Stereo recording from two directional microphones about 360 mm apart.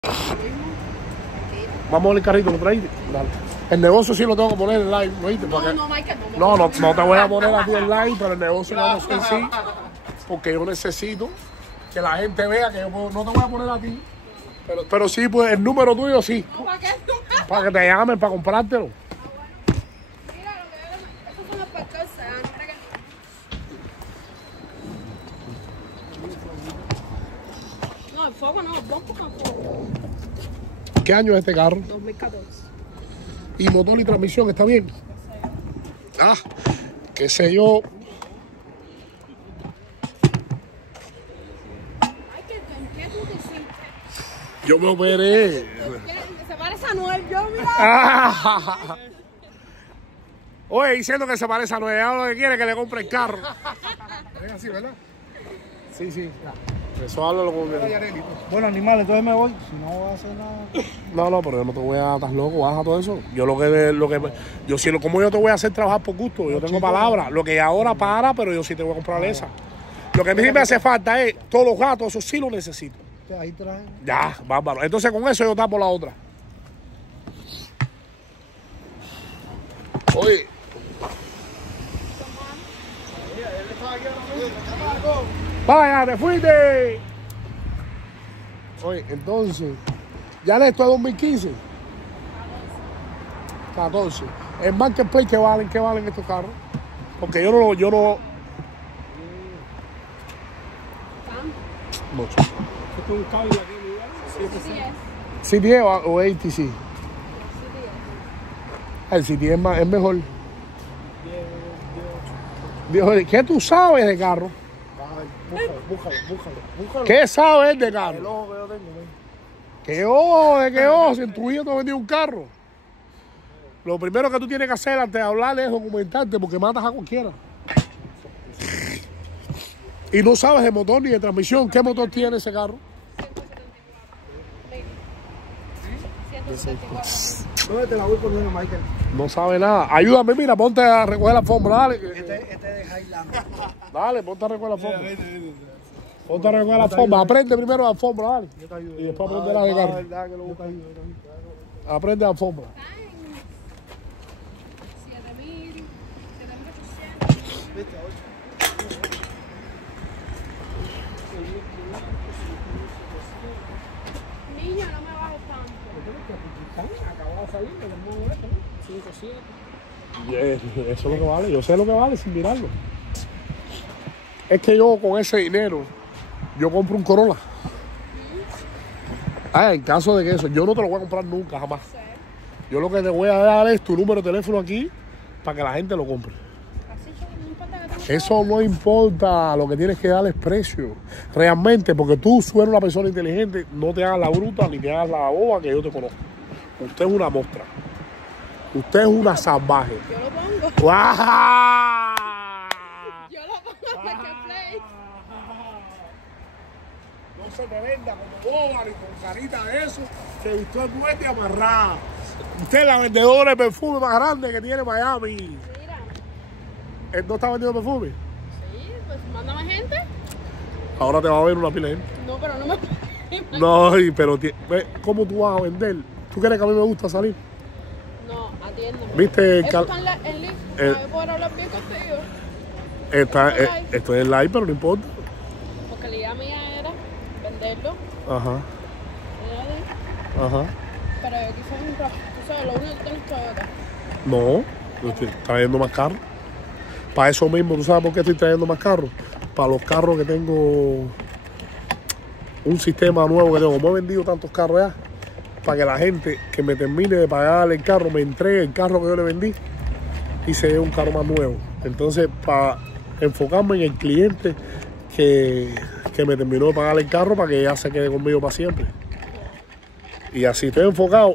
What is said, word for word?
Vamos a ver el carrito, ¿lo traíste? Dale. El negocio sí lo tengo que poner en live, ¿oíste? No, no, Michael, no, no, no te voy a poner a ti en live, pero el negocio lo vamos a hacer sí. Porque yo necesito que la gente vea que yo puedo, no te voy a poner a ti. Pero, pero sí, pues el número tuyo sí. No, ¿para qué? Para que te llamen, para comprártelo. No, fuego no, bombo con fuego. ¿Qué año es este carro? dos mil catorce. ¿Y motor y transmisión está bien? Ah, qué sé yo. Ay, ¿qué, ¿qué tú te hiciste? Yo me operé. Se parece a Noel, yo, mira. Oye, diciendo que se parece a Noel, ahora lo que quiere es que le compre el carro. Es así, ¿verdad? Sí, sí. Eso hablo con mi... Bueno, animal, entonces me voy. Si no voy a hacer nada. No, no, pero yo no te voy a estar loco, baja todo eso. Yo lo que, lo que yo si como yo te voy a hacer trabajar por gusto, yo no, tengo palabras. Lo que ahora para, pero yo sí te voy a comprar no. esa. Lo que a mí me hace falta es todos los gatos, eso sí lo necesito. Ahí trae. Ya, bárbaro. Entonces con eso yo tapo la otra. Oye. Vaya, te fuiste. Oye, entonces, ya en esto es dos mil quince. catorce. El marketplace, ¿qué valen? ¿Qué valen estos carros? Porque yo no, yo no. Mucho. Esto es un cable aquí, C T E o A T C. El C T E es, más, es mejor. ¿Qué tú sabes de carro? Búscalo, búscalo, búscalo, búscalo. ¿Qué sabes de carro? El ojo que yo tengo, ¿eh? ¿Qué ojo? ¿De qué ojo? Si en tu vida te has vendido un carro. Lo primero que tú tienes que hacer antes de hablar es documentarte porque matas a cualquiera. Y no sabes de motor ni de transmisión. ¿Qué motor tiene ese carro? ciento setenta y cuatro. ¿Dónde te la voy poniendo, Michael? No sabe nada. Ayúdame, mira, ponte a recoger la fórmula, dale. Este, este de Highlander. Dale, ponte a recoger la fórmula. Ponte a recoger la fórmula. Aprende primero la fórmula, dale. Yo te ayudo. Y después aprende la de carro. Aprende la fórmula. siete mil, siete mil ochocientos. Niña, no me bajes tanto. Acababa de salir, pero no esto, ¿no? cinco siete. Eso es lo que vale. Yo sé lo que vale sin mirarlo. Es que yo con ese dinero, yo compro un Corolla. Ah, en caso de que eso, yo no te lo voy a comprar nunca, jamás. Yo lo que te voy a dar es tu número de teléfono aquí para que la gente lo compre. Eso no importa, lo que tienes que dar es precio. Realmente, porque tú suenas una persona inteligente, no te hagas la bruta ni te hagas la boba que yo te conozco. Usted es una mostra. Usted es una salvaje. Yo lo pongo. ¡Wow! Yo lo pongo en Marketplace. No se me venda como boba ni con carita de eso, que usted es muerte amarrada. Usted es la vendedora de perfume más grande que tiene Miami. Mira. ¿Él no está vendiendo perfume? Sí, pues mándame gente. Ahora te va a ver una pila de gente. No, pero no me... No, pero ¿cómo tú vas a vender? ¿Tú crees que a mí me gusta salir? No, atiéndeme. ¿Viste? Eso está en, la, en live. Eh, ¿No poder hablar bien contigo? Está, eh, estoy en live, pero no importa. Porque la idea mía era venderlo. Ajá. Ajá. Pero yo quise un rato. Tú sabes, lo único que tienes Toyota. No, yo estoy trayendo más carros. Para eso mismo, ¿tú sabes por qué estoy trayendo más carros? Para los carros que tengo un sistema nuevo que tengo. Como he vendido tantos carros ya, para que la gente que me termine de pagar el carro me entregue el carro que yo le vendí y se dé un carro más nuevo. Entonces, para enfocarme en el cliente que, que me terminó de pagar el carro para que ya se quede conmigo para siempre. Y así estoy enfocado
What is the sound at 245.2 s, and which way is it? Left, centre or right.
Speech, centre.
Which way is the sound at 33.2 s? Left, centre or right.
Right.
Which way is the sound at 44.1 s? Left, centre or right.
Centre.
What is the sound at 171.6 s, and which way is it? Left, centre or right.
Speech, left.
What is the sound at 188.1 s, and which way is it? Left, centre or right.
Speech, centre.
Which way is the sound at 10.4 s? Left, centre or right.
Centre.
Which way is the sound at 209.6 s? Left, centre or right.
Right.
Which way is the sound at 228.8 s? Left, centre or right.
Centre.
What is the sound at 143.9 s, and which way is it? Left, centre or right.
Speech, centre.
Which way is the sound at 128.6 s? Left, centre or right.
Left.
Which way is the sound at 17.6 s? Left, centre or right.
Centre.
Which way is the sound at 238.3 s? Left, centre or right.
Centre.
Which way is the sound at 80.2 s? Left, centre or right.
Centre.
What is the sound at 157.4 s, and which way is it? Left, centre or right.
Basketball bounce, centre.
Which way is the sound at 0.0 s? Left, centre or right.
Centre.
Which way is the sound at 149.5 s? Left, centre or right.
Centre.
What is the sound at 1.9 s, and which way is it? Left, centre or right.
Speech, centre.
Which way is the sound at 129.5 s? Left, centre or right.
Left.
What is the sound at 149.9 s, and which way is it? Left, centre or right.
Speech, centre.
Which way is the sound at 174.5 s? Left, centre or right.
Centre.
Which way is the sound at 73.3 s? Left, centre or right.
Centre.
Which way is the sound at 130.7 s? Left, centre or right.
Left.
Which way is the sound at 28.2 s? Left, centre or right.
Left.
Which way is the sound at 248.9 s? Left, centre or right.
Centre.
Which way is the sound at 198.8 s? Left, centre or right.
Centre.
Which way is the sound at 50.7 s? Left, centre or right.
Centre.